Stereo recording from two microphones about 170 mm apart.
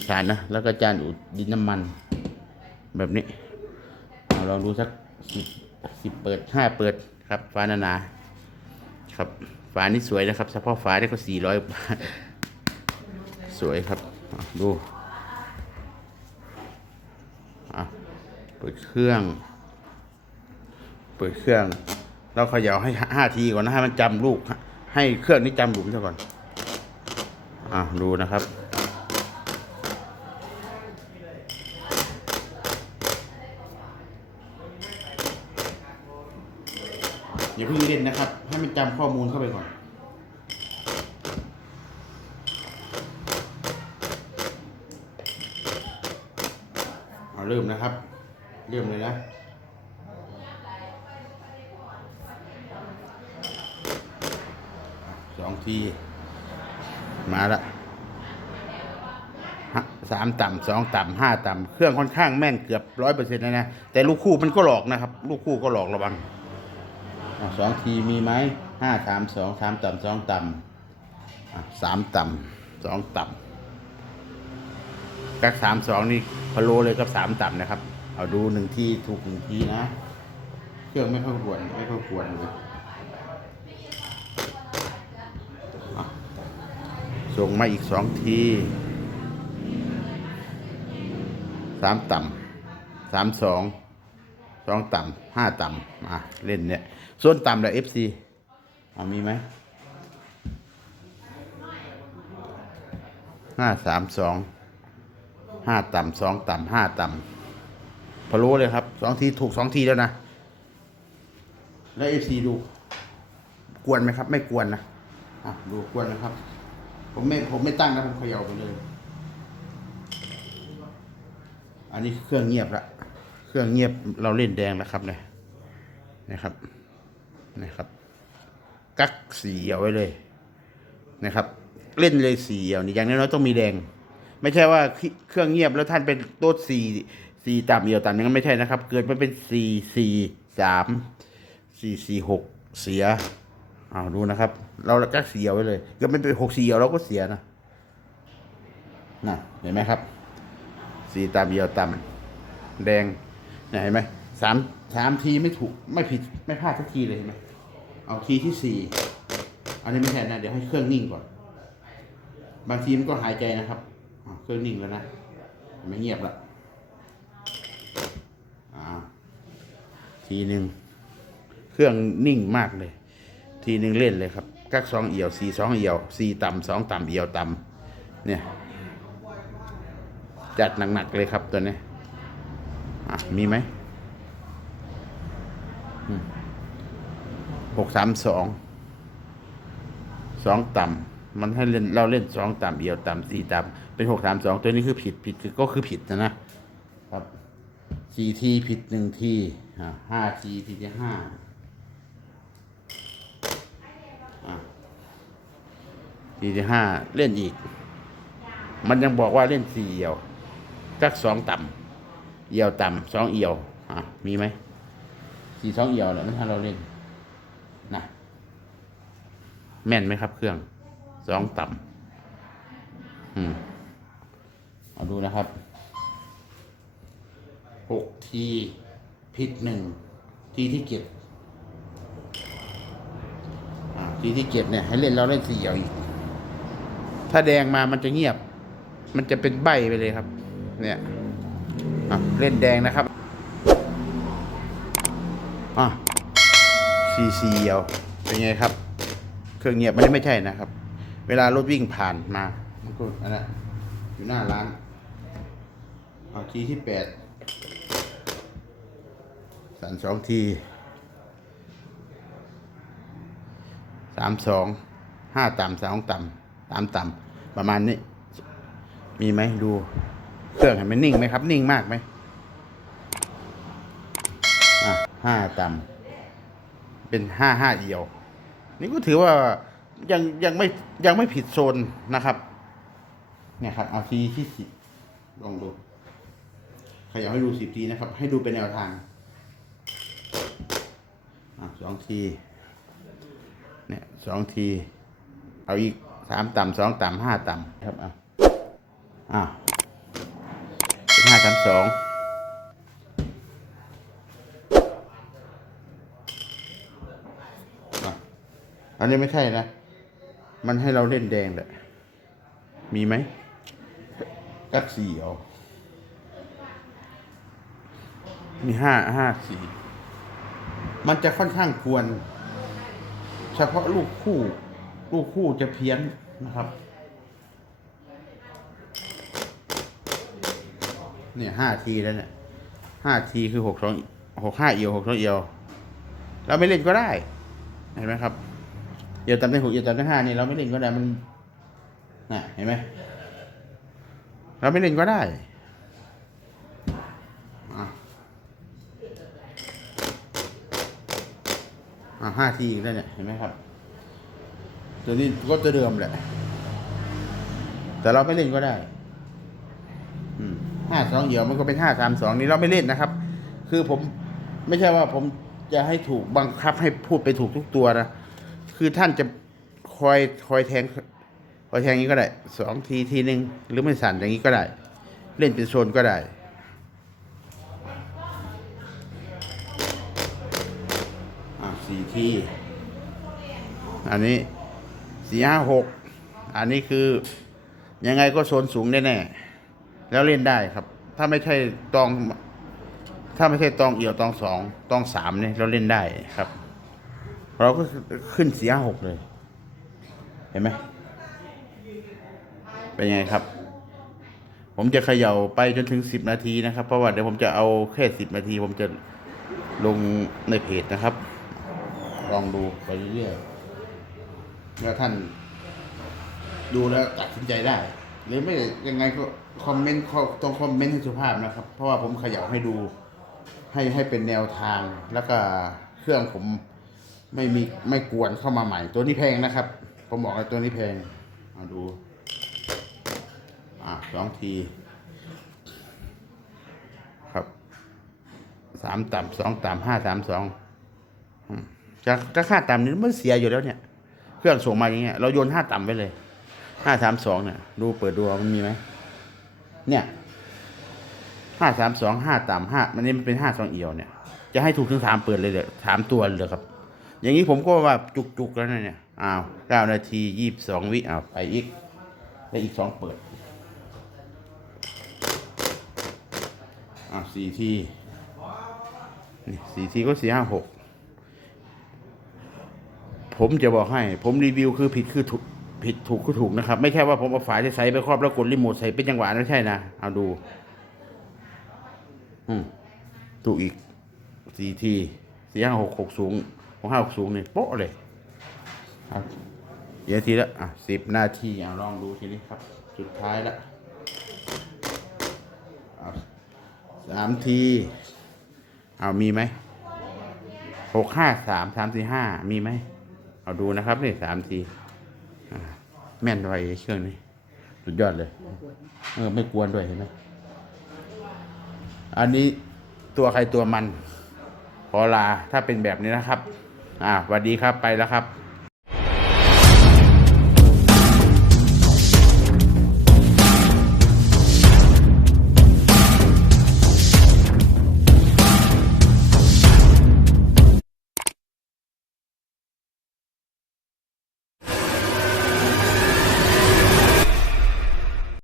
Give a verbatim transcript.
ฉานนะแล้วก็จานอุดดินน้ำมันแบบนี้เราลองดูสักสิบสิบเปิดห้าเปิดครับฝาหนาๆครับฝานี่สวยนะครับเฉพาะฝาได้ก็สี่ร้อยบาทสวยครับดูเปิดเครื่องเปิดเครื่องเราเขย่าให้ห้าทีก่อนนะให้มันจำลูกให้เครื่องนี้จำหลุมซะก่อนอ่ะดูนะครับอย่าเพิ่งเล่นนะครับให้มันจำข้อมูลเข้าไปก่อนเอาเริ่มนะครับเริ่มเลยนะสองทีมาละสามต่ำสองต่ำห้าต่ำเครื่องค่อนข้างแม่นเกือบร้อยเปอร์เซ็นต์เลยนะแต่ลูกคู่มันก็หลอกนะครับลูกคู่ก็หลอกระวังสองทีมีไหมห้าสามสองสามต่ำสองต่ำสามต่ำสองต่ำกักสามสองนี่พะโลเลยกับสามต่ำนะครับเอาดูหนึ่งทีถูกหนึ่งทีนะเครื่องไม่ค่อยกวนไม่ค่อยกวนเลยส่งมาอีกสองทีสามต่ำสามสองสองต่ำห้าต่ำมาเล่นเนี่ยส่วนต่ำเลยเอฟซีเอามีไหมห้าสามสองห้าต่ำสองต่ำห้าต่ำพะโล้เลยครับสองทีถูกสองทีแล้วนะแล้วเอฟซีดูกวนไหมครับไม่กวนนะอ่ะดูกวนนะครับผมไม่ผมไม่ตั้งนะผมเขย่าไปเลยอันนี้เครื่องเงียบละเครื่องเงียบเราเล่นแดงแล้วครับเนี่ยนะครับนะครับกักสีเอาไว้เลยนะครับเล่นเลยสีเอานี่อย่างน้อยๆต้องมีแดงไม่ใช่ว่าเครื่องเงียบแล้วท่านเป็นโต๊ดสี่สี่ต่ำเอี่ยวต่ำอย่างนั้นไม่ใช่นะครับเกิดมาเป็นสี่สี่สามสี่สี่หกเสียเอาดูนะครับเรากักสีเอาไว้เลยก็ไม่เป็นหกสี่เอาเราก็เสียนะน่ะเห็นไหมครับสี่ต่ำเอี่ยวต่ำแดงเห็นไหมสามสามทีไม่ถูกไม่ผิดไม่พลาดสักทีเลยเห็นไหมเอาทีที่สี่อันนี้ไม่แทนนะเดี๋ยวให้เครื่องนิ่งก่อนบางทีมันก็หายใจนะครับเครื่องนิ่งแล้วนะไม่เงียบละทีหนึ่งเครื่องนิ่งมากเลยทีหนึ่งเล่นเลยครับกักสองเอี่ยวสี่สองเอี่ยวสี่ต่ำสองต่ำเอี่ยวต่ำเนี่ยจัดหนักๆเลยครับตัวนี้มีไหมหกสามสองสองต่ำมันให้เล่นเราเล่นสองต่ำเอี่ยวต่ำสี่ต่ำเป็นหกสามสองตัวนี้คือผิดผิดคือก็คือผิดนะนะครับสี่ทีผิดหนึ่งทีห้าทีทีที่ห้าทีที่ห้าเล่นอีกมันยังบอกว่าเล่นสี่เอี่ยวกักสองต่ำเอี่ยวต่ำสองเอี่ยวอ่ะมีไหมสี่สองเอี่ยวแหละไม่ถ้าเราเล่นนะแม่นไหมครับเครื่องสองต่ำอืมเอาดูนะครับหกทีผิดหนึ่งทีที่เจ็ดอ่าทีที่เจ็ดเนี่ยให้เล่นเราเล่นสี่เอี่ยวอีกถ้าแดงมามันจะเงียบมันจะเป็นใบไปเลยครับเนี่ยเล่นแดงนะครับอ่ะสี่สี่เอี่ยวเป็นไงครับเครื่องเงียบมันไม่ใช่นะครับเวลารถวิ่งผ่านมามันก็อันนั้นอยู่หน้าร้านเอาทีที่แปดสั่นสองทีสามสองห้าต่ำสองต่ำสามต่ำประมาณนี้มีไหมดูเครื่องเห็นมันนิ่งไหมครับนิ่งมากไหมอ่ะห้าต่ำเป็นห้าห้าเอี่ยวนี่ก็ถือว่ายังยังไม่ยังไม่ผิดโซนนะครับเนี่ยครับเอาทีที่สิบ ลองดูใครอยากให้ดูสิบทีนะครับให้ดูเป็นแนวทางอ่ะสองทีเนี่ยสองทีเอาอีกสามต่ำสองต่ำห้าต่ำครับอ่ะอ่ะเป็นห้าสามสองอันนี้ไม่ใช่นะมันให้เราเล่นแดงแหละมีไหมกัดสี่เอามีห้าห้าสี่มันจะค่อนข้างควรเฉพาะลูกคู่ลูกคู่จะเพี้ยนนะครับเนี่ยห้าทีแล้วเนี่ยห้าทีคือหกสองหกห้าเอียวหกสองเอียวเราไม่เล่นก็ได้เห็นไหมครับเอียวตามได้หกเอียวตามได้ห้านี่เราไม่เล่นก็ได้มันน่ะเห็นไหมเราไม่เล่นก็ได้อ่าห้าทีอีกแล้วเนี่ยเห็นไหมครับตัวนี้ก็ตัวเดิมแหละแต่เราไม่เล่นก็ได้อืมห้าสองเหี่ยวมันก็เป็นห้าสามสองนี่เราไม่เล่นนะครับคือผมไม่ใช่ว่าผมจะให้ถูกบังคับให้พูดไปถูกทุกตัวนะคือท่านจะคอยคอยแทงคอยแทงนี้ก็ได้สองทีทีหนึ่งหรือไม่สั่นอย่างนี้ก็ได้เล่นเป็นโซนก็ได้สี่ทีอันนี้สี่ห้าหกอันนี้คือยังไงก็โซนสูงแน่ๆแล้วเล่นได้ครับถ้าไม่ใช่ตองถ้าไม่ใช่ตองเอี่ยวตองสองตองสามเนี่ยเราเล่นได้ครับเราก็ขึ้นสี่ห้าหกเลยเห็นไหมเป็นไงครับผมจะเขย่าไปจนถึงสิบนาทีนะครับเพราะว่าเดี๋ยวผมจะเอาแค่สิบนาทีผมจะลงในเพจนะครับลองดูไปเรื่อยๆแล้วท่านดูแล้วตัดสินใจได้หรือไม่ยังไงก็คอมเมนต์ต้องคอมเมนต์ให้สุภาพนะครับเพราะว่าผมเขย่าให้ดูให้ให้เป็นแนวทางแล้วก็เครื่องผมไม่มีไม่กวนเข้ามาใหม่ตัวนี้แพงนะครับผมบอกเลยตัวนี้แพงเอาดูอ่ะสองทีครับสามต่ำสองต่ำห้าสามสองจะก็ค่าต่ำนี้มันเสียอยู่แล้วเนี่ยเครื่องส่งมาอย่างเงี้ยเราโยนห้าต่ำไปเลยห้าสามสองเนี่ยดูเปิดดูมันมีไหมเนี่ยห้าสามสองห้าต่ำห้ามันนี่มันเป็นห้าสองเอียวเนี่ยจะให้ถูกถึงสามเปิดเลยเดี๋ยวสามตัวเลยครับอย่างนี้ผมก็ว่าจุกๆแล้วนะเนี่ยอ้าวเก้านาทียี่สิบสองวิอ้าวไปอีกได้อีกสองเปิดอ้าวสี่ทีนี่สี่ทีก็สี่ห้าหกผมจะบอกให้ผมรีวิวคือผิดคือถูกผิดถูกคือถูกนะครับไม่ใช่ว่าผมเอาฝาใส่ไปครอบแล้วกดรีโมทใส่เป็นจังหวะไม่ใช่นะเอาดูอืมถูกอีกสี่ทีสี่ห้าหกหกสูงหกห้าหกสูงนี่โป๊ะเลยครับเดี๋ยวทีละอ่ะสิบนาทีเอาลองดูทีนี้ครับสุดท้ายละสามทีเอามีไหมหกห้าสามสามสี่ห้ามีไหมเอาดูนะครับนี่สามทีแม่นไวเครื่องนี้สุดยอดเลยเออไม่กวนด้วยเห็นไหมอันนี้ตัวใครตัวมันพอลาถ้าเป็นแบบนี้นะครับอ่าสวัสดีครับไปแล้วครับ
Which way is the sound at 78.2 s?
5° left (ahead or behind).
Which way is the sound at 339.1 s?
15° left (ahead or behind).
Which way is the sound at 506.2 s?
Centre (ahead or behind).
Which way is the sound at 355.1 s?
35° left (ahead or behind).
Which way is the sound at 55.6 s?
30° left (ahead or behind).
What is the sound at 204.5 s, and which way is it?
Speech, 35° left (ahead or behind).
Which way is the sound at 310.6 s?
20° left (ahead or behind).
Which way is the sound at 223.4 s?
5° right (ahead or behind).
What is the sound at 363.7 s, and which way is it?
Speech, 25° left (ahead or behind).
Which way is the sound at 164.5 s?
35° left (ahead or behind).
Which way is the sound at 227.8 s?
35° left (ahead or behind).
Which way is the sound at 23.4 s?
Centre (ahead or behind).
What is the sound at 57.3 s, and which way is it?
Speech, centre (ahead or behind).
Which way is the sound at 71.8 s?
25° left (ahead or behind).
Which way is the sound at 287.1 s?
35° left (ahead or behind).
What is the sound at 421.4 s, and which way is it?
Speech, 35° left (ahead or behind).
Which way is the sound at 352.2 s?
25° left (ahead or behind).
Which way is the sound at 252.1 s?
10° left (ahead or behind).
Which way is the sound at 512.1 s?
30° left (ahead or behind).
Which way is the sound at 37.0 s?
Centre (ahead or behind).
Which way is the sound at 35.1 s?
Centre (ahead or behind).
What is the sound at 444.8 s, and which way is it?
Speech, 10° right (ahead or behind).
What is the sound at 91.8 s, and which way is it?
Speech, 10° right (ahead or behind).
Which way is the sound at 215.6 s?
30° left (ahead or behind).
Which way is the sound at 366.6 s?
15° left (ahead or behind).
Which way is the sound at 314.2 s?
20° left (ahead or behind).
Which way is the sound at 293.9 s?
10° right (ahead or behind).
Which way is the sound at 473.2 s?
5° right (ahead or behind).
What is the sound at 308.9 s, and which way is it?
Speech, 20° left (ahead or behind).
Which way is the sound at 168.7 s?
40° left (ahead or behind).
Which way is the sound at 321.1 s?
30° left (ahead or behind).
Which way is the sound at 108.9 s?
20° left (ahead or behind).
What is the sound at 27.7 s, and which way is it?
Speech, 15° left (ahead or behind).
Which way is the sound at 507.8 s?
20° left (ahead or behind).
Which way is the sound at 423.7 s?
30° left (ahead or behind).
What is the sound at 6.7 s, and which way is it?
Speech, 10° left (ahead or behind).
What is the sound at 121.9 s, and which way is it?
Speech, 35° left (ahead or behind).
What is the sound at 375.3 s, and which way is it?
A man's voice, 5° left (ahead or behind).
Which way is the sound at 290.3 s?
Centre (ahead or behind).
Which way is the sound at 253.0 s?
30° left (ahead or behind).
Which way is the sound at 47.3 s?
35° left (ahead or behind).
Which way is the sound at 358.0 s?
20° left (ahead or behind).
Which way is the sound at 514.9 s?
10° right (ahead or behind).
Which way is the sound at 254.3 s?
35° left (ahead or behind).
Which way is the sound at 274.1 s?
Centre (ahead or behind).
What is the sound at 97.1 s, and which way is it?
Speech, 10° left (ahead or behind).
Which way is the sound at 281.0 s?
5° right (ahead or behind).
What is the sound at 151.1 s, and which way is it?
Speech, 10° right (ahead or behind).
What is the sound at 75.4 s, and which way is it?
Speech, 10° right (ahead or behind).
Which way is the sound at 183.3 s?
5° right (ahead or behind).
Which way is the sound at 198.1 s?
30° left (ahead or behind).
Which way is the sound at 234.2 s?
35° left (ahead or behind).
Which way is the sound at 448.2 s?
25° left (ahead or behind).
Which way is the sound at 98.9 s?
30° left (ahead or behind).